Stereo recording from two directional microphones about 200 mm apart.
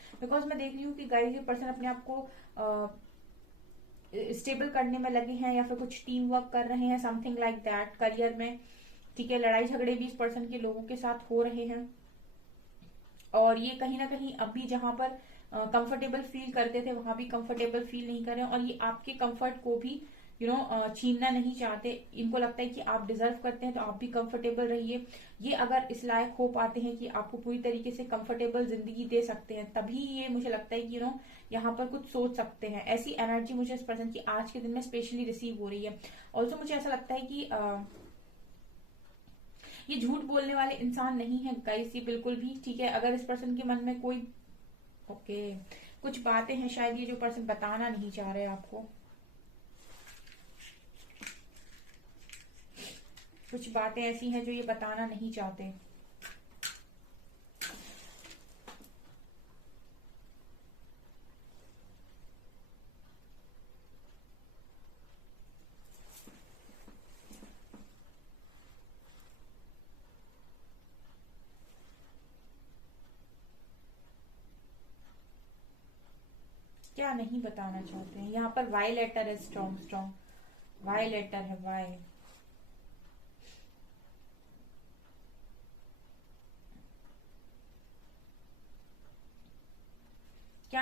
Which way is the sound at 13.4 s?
45° right (ahead or behind).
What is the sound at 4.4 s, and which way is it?
A woman's voice, 45° right (ahead or behind).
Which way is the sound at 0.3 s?
45° right (ahead or behind).